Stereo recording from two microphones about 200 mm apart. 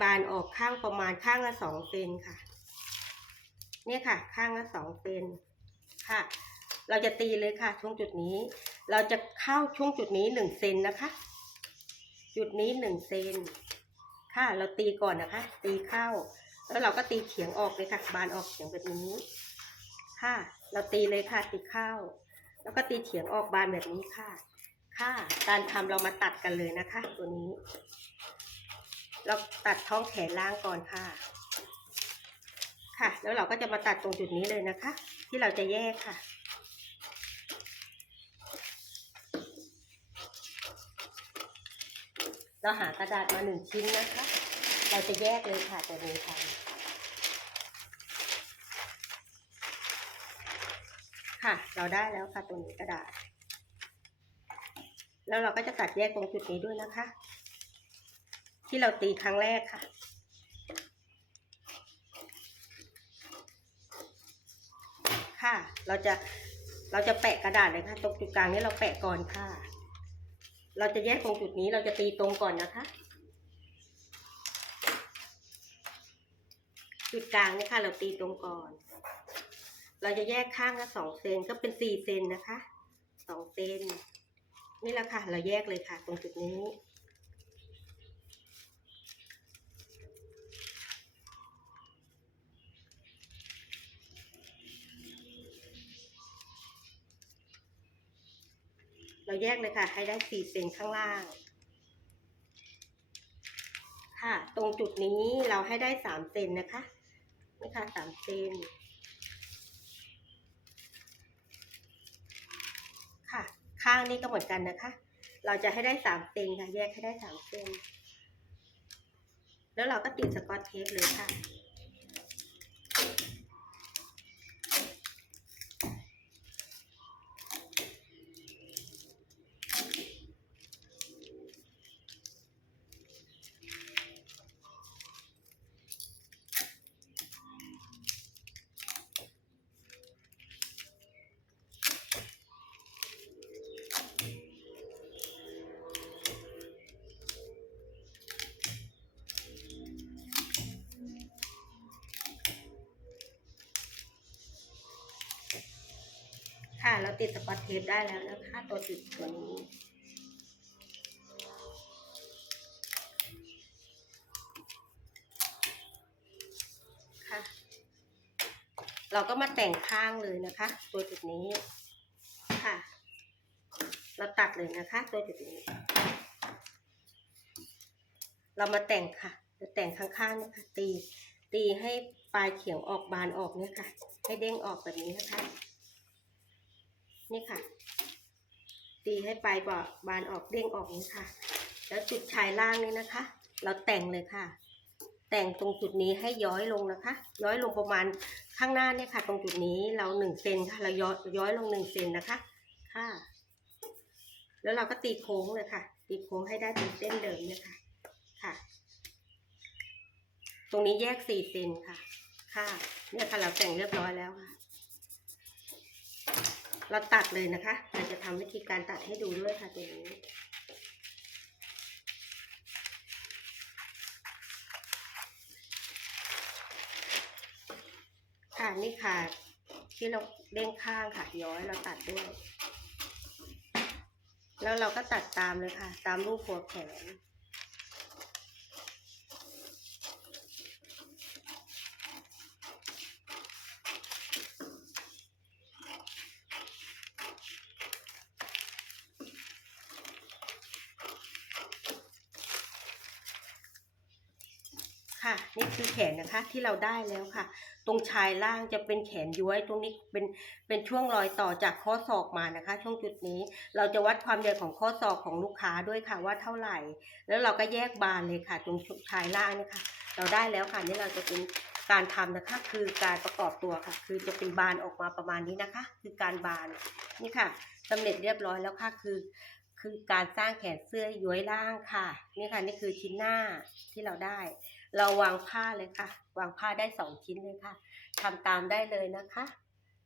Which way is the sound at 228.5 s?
5° right (ahead or behind).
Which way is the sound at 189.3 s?
10° left (ahead or behind).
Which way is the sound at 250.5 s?
Centre (ahead or behind).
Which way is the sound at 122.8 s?
Centre (ahead or behind).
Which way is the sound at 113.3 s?
5° left (ahead or behind).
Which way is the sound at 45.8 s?
40° right (ahead or behind).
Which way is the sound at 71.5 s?
5° right (ahead or behind).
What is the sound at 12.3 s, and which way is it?
Speech, 10° left (ahead or behind).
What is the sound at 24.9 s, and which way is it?
Mechanisms, 5° right (ahead or behind).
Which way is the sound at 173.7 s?
Centre (ahead or behind).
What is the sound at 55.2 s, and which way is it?
Speech, 5° right (ahead or behind).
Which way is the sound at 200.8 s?
Centre (ahead or behind).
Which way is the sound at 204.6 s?
Centre (ahead or behind).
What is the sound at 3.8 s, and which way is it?
Speech, 5° left (ahead or behind).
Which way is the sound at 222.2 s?
10° right (ahead or behind).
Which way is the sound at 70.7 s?
5° left (ahead or behind).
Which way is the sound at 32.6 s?
Centre (ahead or behind).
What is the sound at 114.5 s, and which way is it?
Speech, 5° left (ahead or behind).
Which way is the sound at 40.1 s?
Centre (ahead or behind).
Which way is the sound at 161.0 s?
Centre (ahead or behind).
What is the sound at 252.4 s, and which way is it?
Crunch, 10° right (ahead or behind).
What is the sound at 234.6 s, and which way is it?
Speech, centre (ahead or behind).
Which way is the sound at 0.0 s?
Centre (ahead or behind).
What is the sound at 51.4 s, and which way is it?
Speech, centre (ahead or behind).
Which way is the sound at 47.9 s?
5° right (ahead or behind).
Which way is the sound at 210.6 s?
5° left (ahead or behind).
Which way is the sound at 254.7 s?
5° right (ahead or behind).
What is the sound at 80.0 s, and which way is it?
Speech, 5° left (ahead or behind).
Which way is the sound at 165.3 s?
Centre (ahead or behind).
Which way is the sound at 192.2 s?
Centre (ahead or behind).